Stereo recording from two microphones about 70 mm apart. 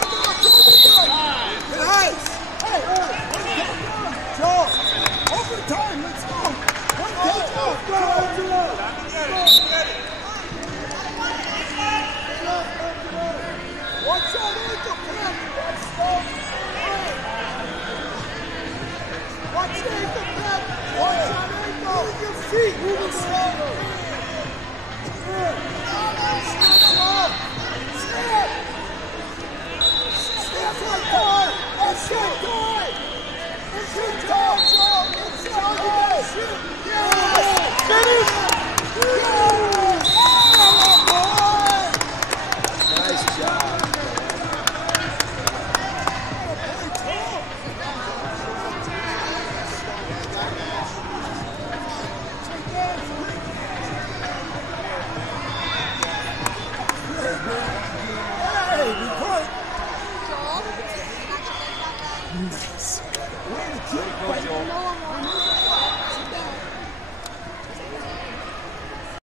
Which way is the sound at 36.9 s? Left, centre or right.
Left.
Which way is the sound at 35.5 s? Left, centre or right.
Left.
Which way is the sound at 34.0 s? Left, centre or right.
Left.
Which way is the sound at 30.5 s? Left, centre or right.
Left.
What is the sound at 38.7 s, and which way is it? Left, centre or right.
Basketball bounce, left.